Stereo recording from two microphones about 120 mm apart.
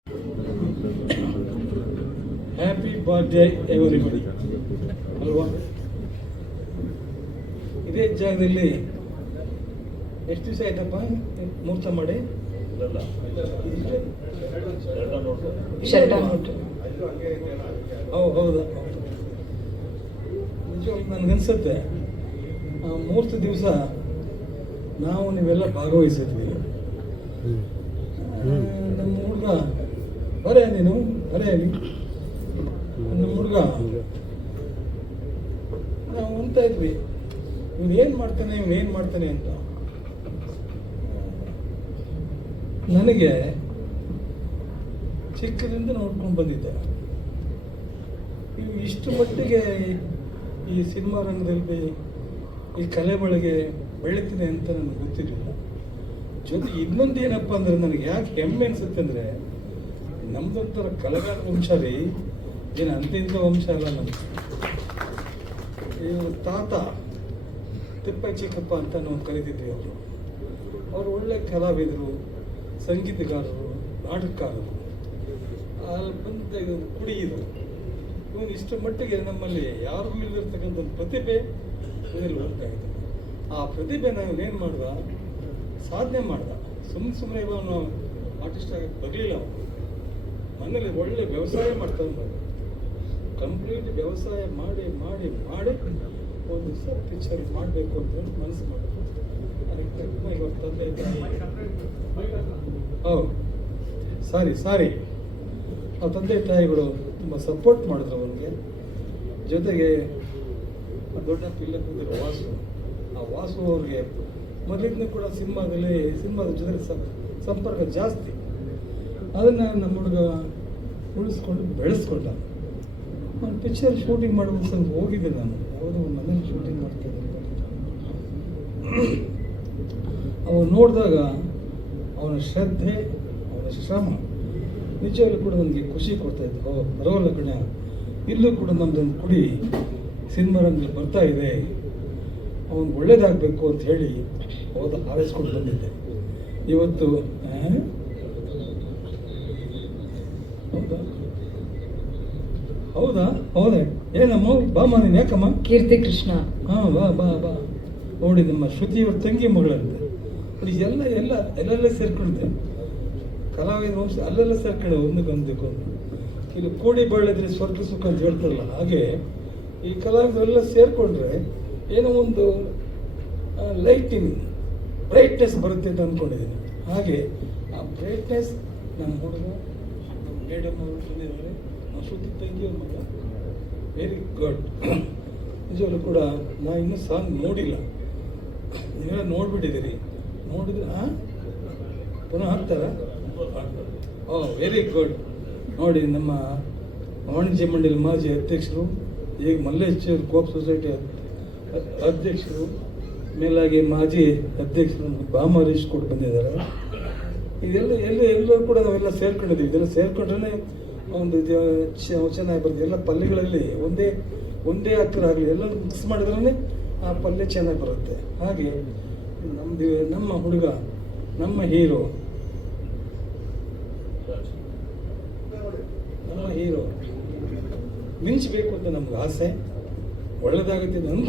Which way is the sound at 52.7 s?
40° right (ahead or behind).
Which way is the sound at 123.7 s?
45° right (ahead or behind).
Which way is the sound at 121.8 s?
45° right (ahead or behind).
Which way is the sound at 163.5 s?
45° right (ahead or behind).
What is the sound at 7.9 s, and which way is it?
A man's voice, 40° right (ahead or behind).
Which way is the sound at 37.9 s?
40° right (ahead or behind).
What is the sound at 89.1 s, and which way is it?
A man's voice, 45° right (ahead or behind).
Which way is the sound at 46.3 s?
45° right (ahead or behind).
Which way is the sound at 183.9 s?
45° right (ahead or behind).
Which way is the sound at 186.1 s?
45° right (ahead or behind).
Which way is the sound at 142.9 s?
45° right (ahead or behind).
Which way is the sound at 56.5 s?
40° right (ahead or behind).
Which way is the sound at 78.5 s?
45° right (ahead or behind).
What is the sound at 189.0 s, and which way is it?
A man's voice, 45° right (ahead or behind).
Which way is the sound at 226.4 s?
45° right (ahead or behind).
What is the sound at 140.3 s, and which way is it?
A man's voice, 45° right (ahead or behind).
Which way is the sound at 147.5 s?
45° right (ahead or behind).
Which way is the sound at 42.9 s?
40° right (ahead or behind).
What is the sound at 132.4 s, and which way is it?
A woman's voice, 45° right (ahead or behind).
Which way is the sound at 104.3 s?
40° right (ahead or behind).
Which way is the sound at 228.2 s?
45° right (ahead or behind).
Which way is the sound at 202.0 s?
40° right (ahead or behind).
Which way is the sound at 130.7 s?
45° right (ahead or behind).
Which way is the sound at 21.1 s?
45° right (ahead or behind).